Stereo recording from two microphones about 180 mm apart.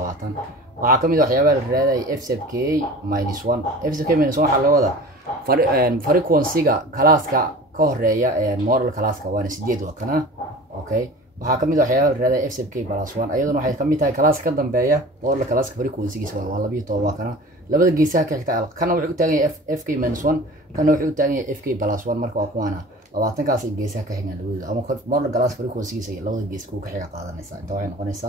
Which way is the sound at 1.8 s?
20° right (ahead or behind).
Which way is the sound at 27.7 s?
50° right (ahead or behind).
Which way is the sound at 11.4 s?
50° right (ahead or behind).